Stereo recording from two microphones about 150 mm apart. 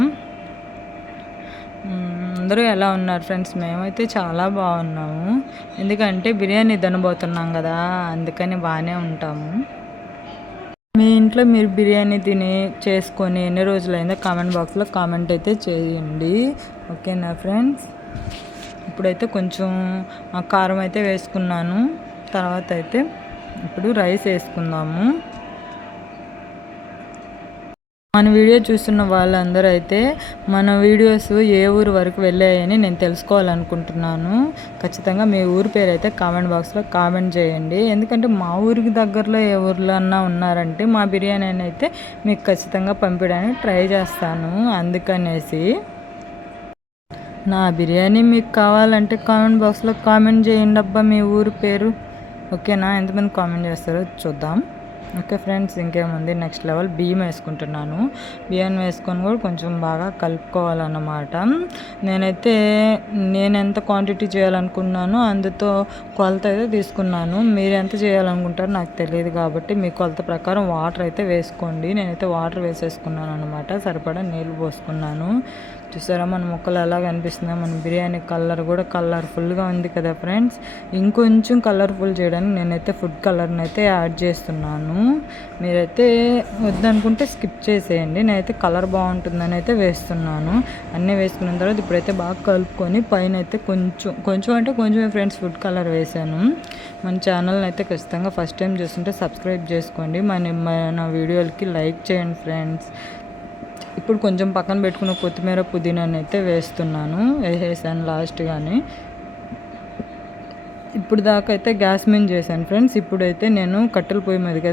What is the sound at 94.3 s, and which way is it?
Speech, 5° right (ahead or behind).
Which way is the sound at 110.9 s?
15° left (ahead or behind).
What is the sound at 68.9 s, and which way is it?
Speech, 10° left (ahead or behind).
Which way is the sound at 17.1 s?
15° left (ahead or behind).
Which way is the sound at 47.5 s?
25° left (ahead or behind).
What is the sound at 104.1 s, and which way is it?
Speech, centre (ahead or behind).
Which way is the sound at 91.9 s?
10° left (ahead or behind).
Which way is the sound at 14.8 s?
25° left (ahead or behind).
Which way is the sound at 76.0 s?
10° left (ahead or behind).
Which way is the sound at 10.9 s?
30° left (ahead or behind).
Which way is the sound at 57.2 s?
5° left (ahead or behind).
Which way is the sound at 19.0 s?
5° left (ahead or behind).